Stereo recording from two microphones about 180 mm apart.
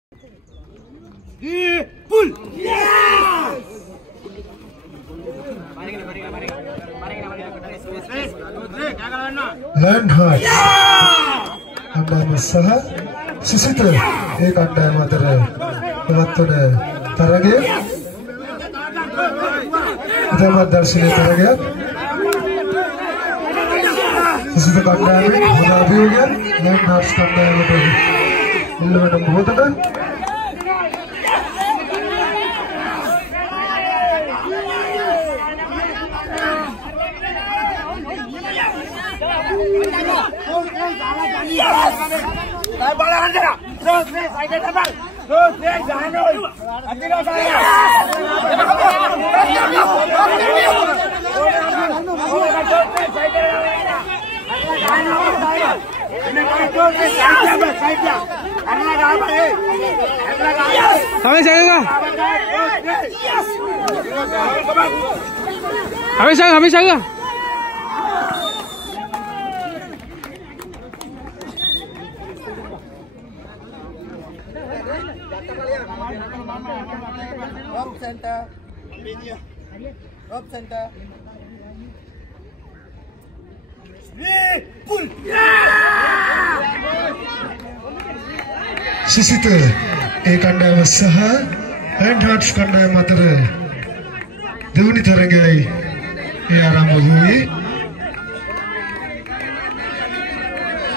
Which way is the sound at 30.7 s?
45° left (ahead or behind).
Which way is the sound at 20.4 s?
65° left (ahead or behind).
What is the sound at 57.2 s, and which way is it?
A man's voice, 5° left (ahead or behind).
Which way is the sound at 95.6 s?
60° left (ahead or behind).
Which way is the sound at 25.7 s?
35° left (ahead or behind).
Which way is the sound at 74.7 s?
60° left (ahead or behind).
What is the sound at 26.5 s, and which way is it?
A man's voice, 60° left (ahead or behind).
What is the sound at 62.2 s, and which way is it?
Speech, 10° right (ahead or behind).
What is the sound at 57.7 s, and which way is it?
A man's voice, 10° right (ahead or behind).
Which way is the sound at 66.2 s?
5° left (ahead or behind).